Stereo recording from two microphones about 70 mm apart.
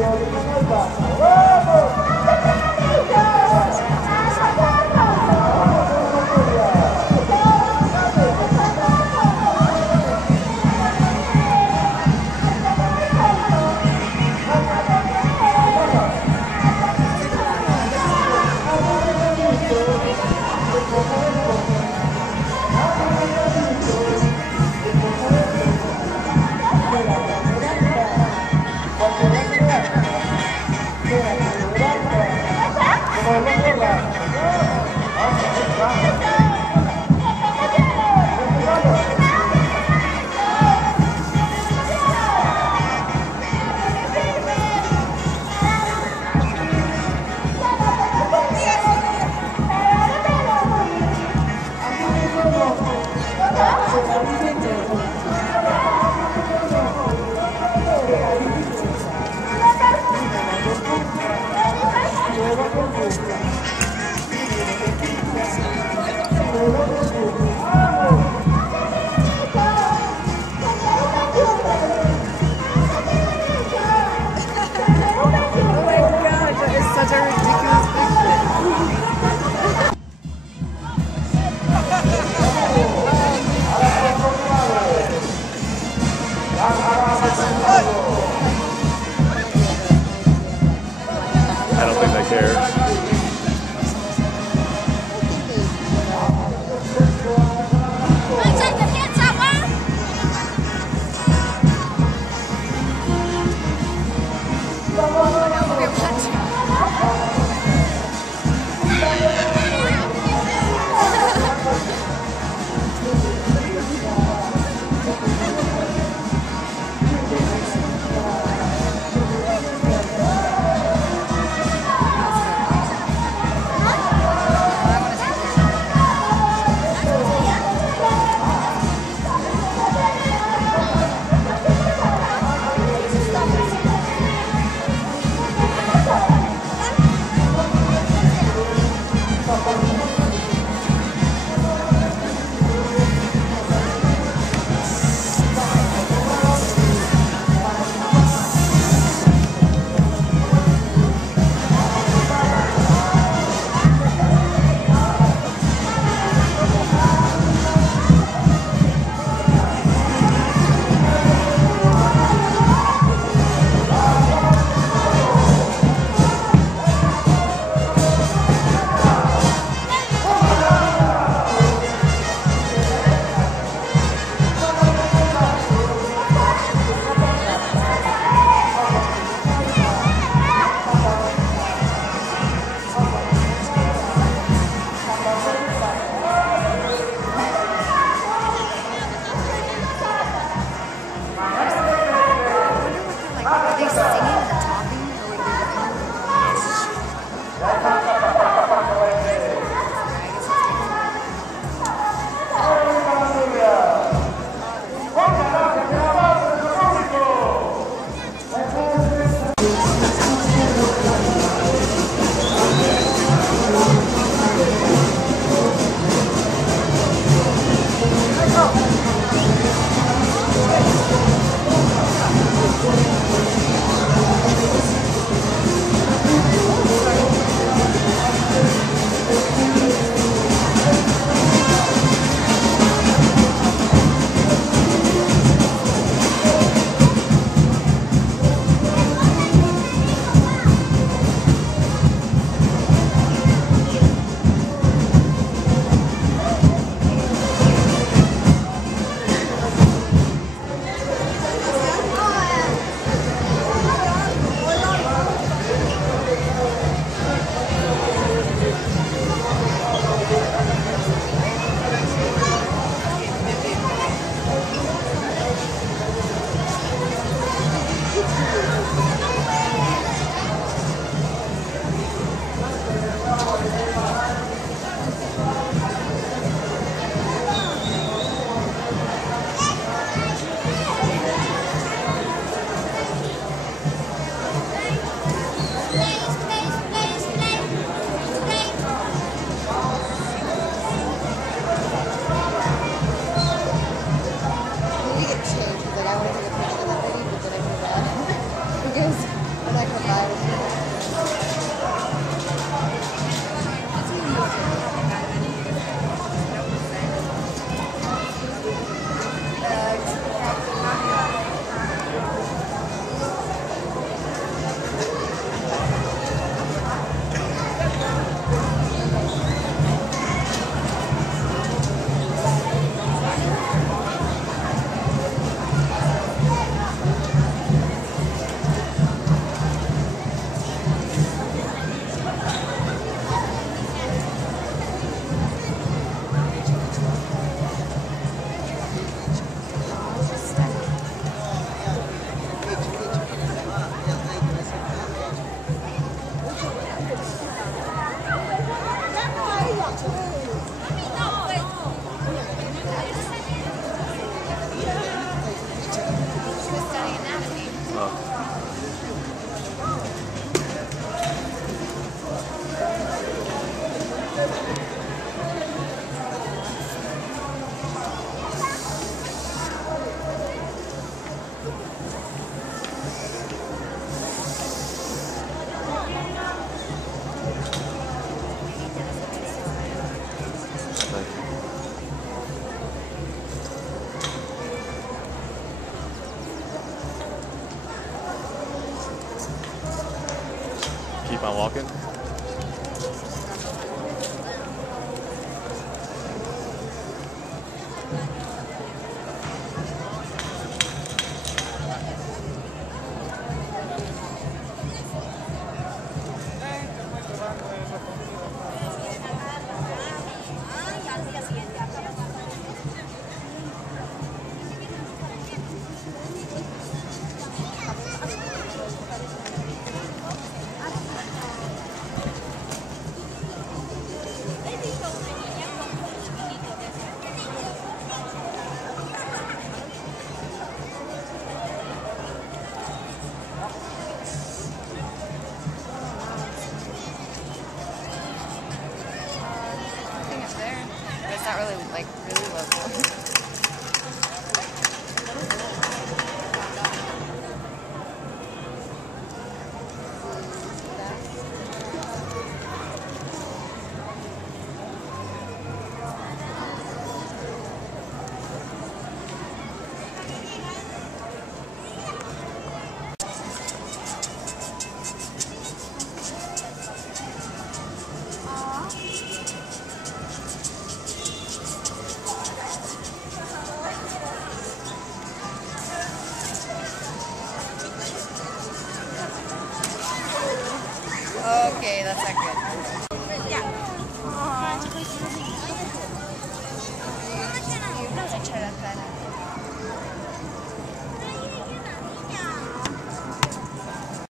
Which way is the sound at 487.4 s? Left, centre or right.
Centre.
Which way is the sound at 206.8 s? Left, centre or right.
Centre.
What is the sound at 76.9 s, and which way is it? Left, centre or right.
Run, left.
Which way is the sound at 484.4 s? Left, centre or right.
Centre.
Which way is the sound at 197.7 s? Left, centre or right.
Centre.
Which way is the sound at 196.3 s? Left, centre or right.
Centre.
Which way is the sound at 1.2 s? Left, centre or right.
Left.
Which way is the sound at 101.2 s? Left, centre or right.
Centre.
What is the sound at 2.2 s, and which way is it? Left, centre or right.
Music, centre.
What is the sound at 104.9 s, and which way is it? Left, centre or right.
Music, centre.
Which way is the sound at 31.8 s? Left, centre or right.
Centre.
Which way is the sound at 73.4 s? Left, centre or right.
Left.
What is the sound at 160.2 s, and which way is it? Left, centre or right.
Music, centre.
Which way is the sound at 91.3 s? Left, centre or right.
Centre.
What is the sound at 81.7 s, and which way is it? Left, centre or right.
Music, centre.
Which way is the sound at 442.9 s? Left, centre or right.
Left.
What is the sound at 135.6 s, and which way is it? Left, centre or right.
Music, centre.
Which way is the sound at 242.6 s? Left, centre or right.
Centre.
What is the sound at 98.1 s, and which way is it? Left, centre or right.
Music, centre.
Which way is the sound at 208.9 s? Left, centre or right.
Centre.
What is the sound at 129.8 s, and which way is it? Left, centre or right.
Music, centre.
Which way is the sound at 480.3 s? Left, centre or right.
Centre.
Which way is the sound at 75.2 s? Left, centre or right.
Left.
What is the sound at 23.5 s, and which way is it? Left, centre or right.
Music, centre.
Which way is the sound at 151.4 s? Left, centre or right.
Centre.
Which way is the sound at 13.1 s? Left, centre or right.
Centre.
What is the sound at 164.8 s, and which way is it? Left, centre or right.
Music, centre.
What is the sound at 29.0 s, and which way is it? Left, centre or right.
Music, centre.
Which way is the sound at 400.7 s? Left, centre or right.
Centre.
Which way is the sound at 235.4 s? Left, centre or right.
Centre.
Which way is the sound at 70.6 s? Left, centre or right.
Left.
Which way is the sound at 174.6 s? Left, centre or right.
Centre.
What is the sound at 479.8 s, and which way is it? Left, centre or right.
Music, centre.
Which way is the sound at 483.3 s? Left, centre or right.
Left.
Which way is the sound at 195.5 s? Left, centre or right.
Centre.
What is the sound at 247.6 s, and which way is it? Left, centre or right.
Music, centre.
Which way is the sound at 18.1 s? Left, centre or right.
Centre.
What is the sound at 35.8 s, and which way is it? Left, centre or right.
Music, centre.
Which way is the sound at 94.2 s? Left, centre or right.
Centre.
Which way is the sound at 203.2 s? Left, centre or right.
Centre.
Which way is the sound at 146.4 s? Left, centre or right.
Centre.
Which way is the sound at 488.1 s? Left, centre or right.
Centre.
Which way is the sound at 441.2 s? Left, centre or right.
Centre.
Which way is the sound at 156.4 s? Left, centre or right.
Centre.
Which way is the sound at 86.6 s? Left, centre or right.
Centre.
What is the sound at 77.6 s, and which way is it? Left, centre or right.
Music, centre.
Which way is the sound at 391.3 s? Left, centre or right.
Centre.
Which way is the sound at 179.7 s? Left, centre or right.
Centre.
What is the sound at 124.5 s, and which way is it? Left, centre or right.
Music, centre.